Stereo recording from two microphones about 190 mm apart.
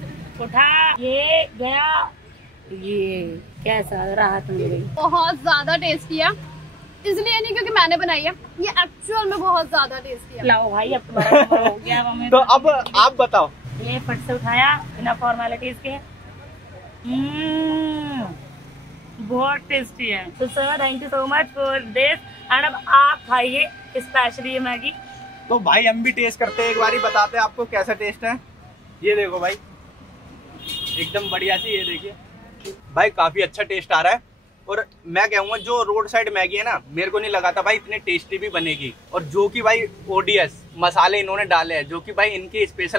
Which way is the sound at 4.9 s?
5° right (ahead or behind).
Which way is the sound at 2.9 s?
45° right (ahead or behind).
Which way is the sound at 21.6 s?
Centre (ahead or behind).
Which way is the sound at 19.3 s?
5° right (ahead or behind).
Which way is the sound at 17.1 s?
5° right (ahead or behind).